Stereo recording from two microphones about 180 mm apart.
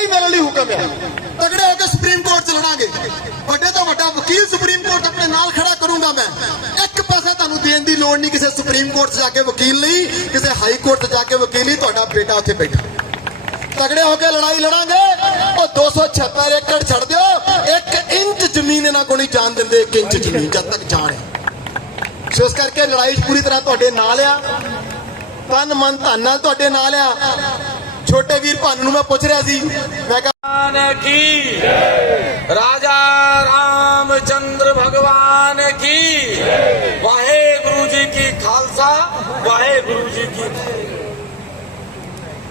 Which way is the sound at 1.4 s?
55° left (ahead or behind).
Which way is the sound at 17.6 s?
60° left (ahead or behind).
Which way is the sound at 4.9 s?
55° left (ahead or behind).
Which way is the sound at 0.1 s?
25° right (ahead or behind).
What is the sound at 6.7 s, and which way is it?
A man's voice, 60° left (ahead or behind).